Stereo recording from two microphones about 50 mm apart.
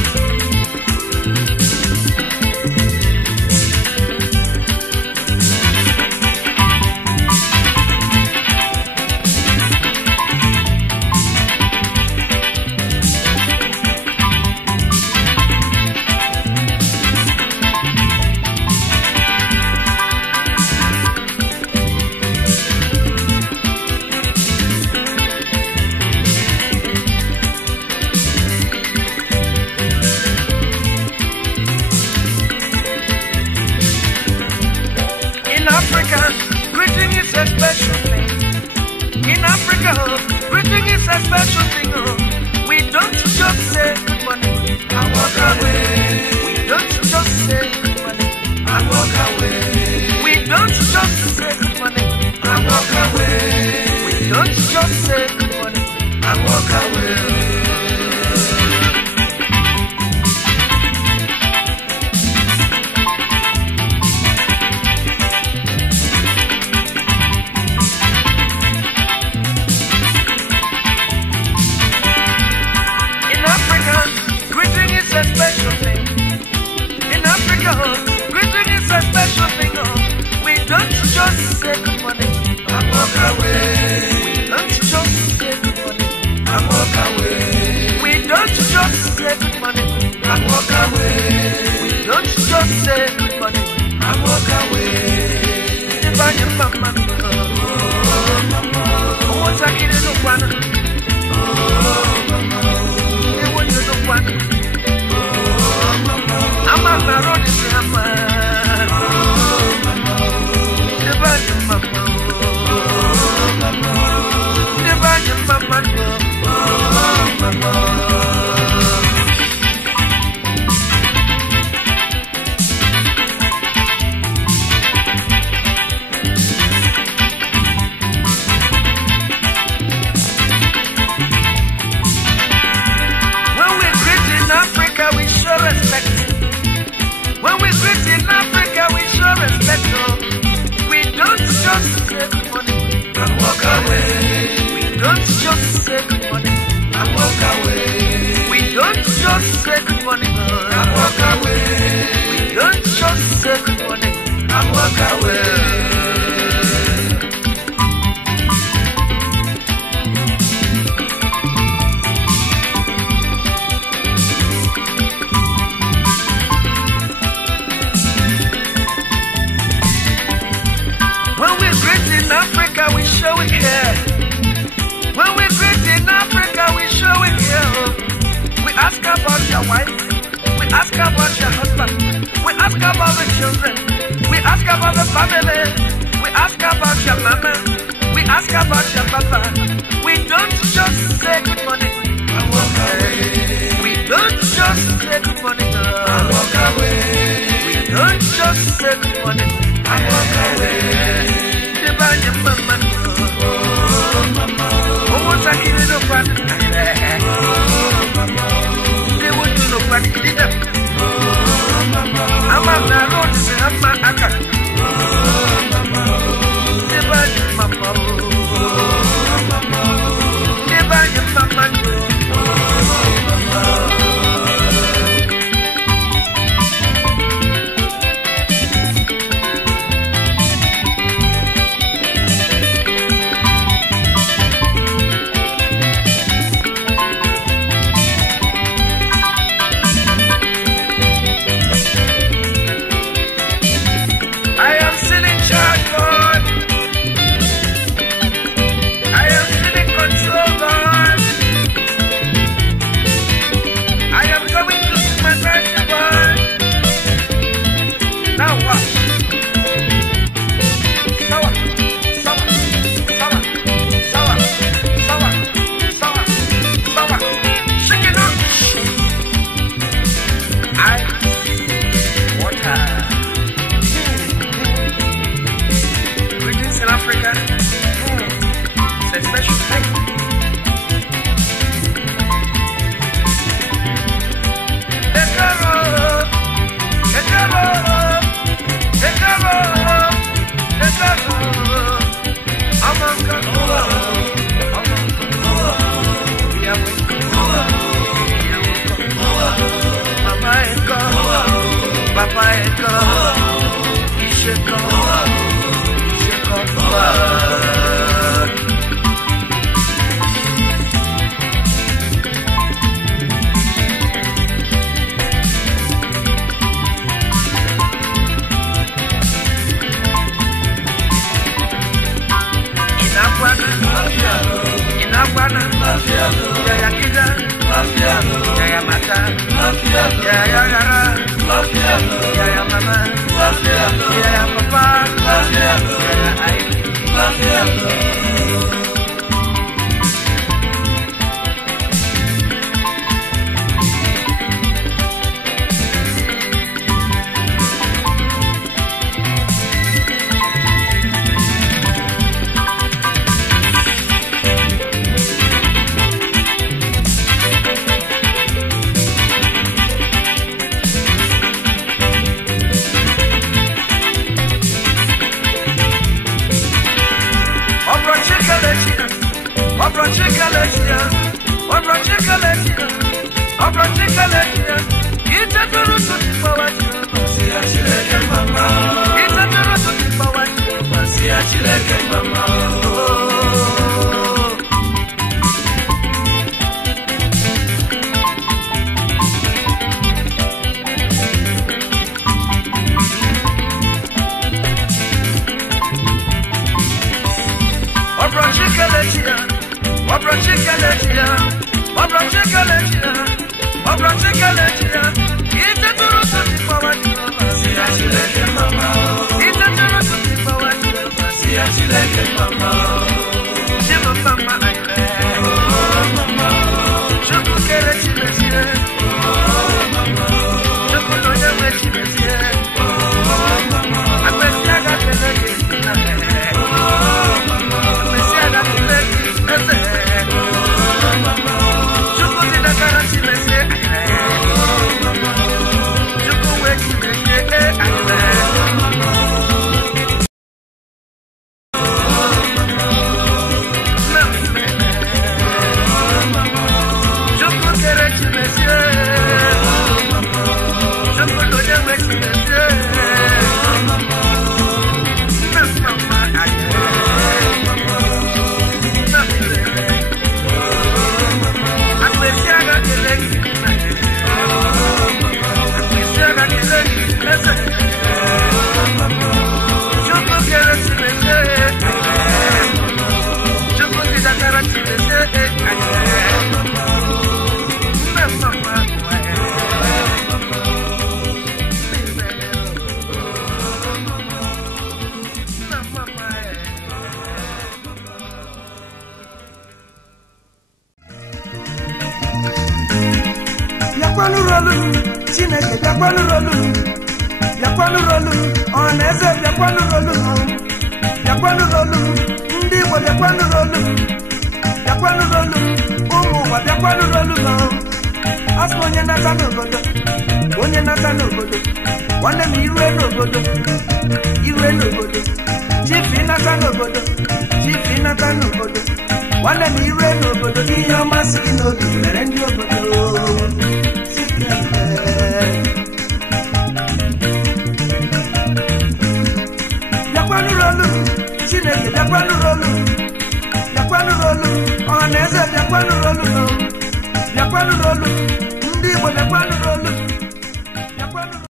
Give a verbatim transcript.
Water. Greetings in Africa. It's a special day. Papa Eko, Isheko, Isheko, Inakwana, Inakwana, Yaya Kida, Yaya Mata, Yaya Gara. Yaya mama, yaya papa, yaya auntie.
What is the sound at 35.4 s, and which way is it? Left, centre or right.
Music, left.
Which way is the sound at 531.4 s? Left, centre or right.
Left.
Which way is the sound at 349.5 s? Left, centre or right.
Left.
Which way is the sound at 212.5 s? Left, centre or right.
Left.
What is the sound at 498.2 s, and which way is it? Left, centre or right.
Music, left.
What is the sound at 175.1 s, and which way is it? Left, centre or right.
Music, left.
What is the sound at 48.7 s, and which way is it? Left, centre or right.
Music, left.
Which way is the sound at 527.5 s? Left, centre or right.
Left.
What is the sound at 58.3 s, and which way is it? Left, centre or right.
Music, left.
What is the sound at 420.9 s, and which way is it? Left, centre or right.
Music, left.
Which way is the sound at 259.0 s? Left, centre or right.
Left.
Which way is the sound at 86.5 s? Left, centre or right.
Left.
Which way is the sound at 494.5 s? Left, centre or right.
Left.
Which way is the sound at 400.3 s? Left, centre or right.
Left.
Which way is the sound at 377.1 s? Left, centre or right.
Left.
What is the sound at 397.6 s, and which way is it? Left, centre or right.
Music, left.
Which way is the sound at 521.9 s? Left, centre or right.
Left.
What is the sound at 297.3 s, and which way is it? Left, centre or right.
Music, left.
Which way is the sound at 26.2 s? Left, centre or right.
Left.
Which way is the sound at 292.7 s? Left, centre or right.
Left.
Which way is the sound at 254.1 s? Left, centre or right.
Left.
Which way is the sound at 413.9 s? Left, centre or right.
Left.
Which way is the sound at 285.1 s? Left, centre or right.
Left.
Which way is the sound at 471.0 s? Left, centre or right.
Left.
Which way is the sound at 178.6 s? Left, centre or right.
Left.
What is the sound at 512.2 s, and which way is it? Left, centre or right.
Music, left.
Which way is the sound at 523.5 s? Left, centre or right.
Left.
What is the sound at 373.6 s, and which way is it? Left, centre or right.
Music, left.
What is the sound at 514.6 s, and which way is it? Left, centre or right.
Music, left.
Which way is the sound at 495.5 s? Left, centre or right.
Left.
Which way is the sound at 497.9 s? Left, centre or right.
Left.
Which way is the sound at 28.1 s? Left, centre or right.
Left.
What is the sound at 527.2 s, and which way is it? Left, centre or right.
Music, left.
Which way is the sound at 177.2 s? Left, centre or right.
Left.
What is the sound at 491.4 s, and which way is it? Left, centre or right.
Music, left.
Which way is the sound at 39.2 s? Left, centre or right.
Left.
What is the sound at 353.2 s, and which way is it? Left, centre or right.
Music, left.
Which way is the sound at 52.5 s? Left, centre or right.
Left.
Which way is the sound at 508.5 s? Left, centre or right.
Left.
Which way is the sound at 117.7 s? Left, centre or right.
Left.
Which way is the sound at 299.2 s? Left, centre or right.
Left.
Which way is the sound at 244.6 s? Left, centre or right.
Left.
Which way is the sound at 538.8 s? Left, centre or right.
Left.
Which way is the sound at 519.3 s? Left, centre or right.
Left.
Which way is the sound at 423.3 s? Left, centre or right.
Left.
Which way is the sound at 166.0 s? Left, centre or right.
Left.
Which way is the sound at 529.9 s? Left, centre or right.
Left.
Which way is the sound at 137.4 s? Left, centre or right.
Left.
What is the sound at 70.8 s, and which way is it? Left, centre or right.
Music, left.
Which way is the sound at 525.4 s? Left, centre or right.
Left.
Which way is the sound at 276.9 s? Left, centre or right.
Left.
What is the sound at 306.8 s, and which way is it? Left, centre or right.
Music, left.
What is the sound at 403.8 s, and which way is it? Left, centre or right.
Music, left.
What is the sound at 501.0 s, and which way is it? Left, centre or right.
Music, left.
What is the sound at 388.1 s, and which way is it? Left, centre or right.
Music, left.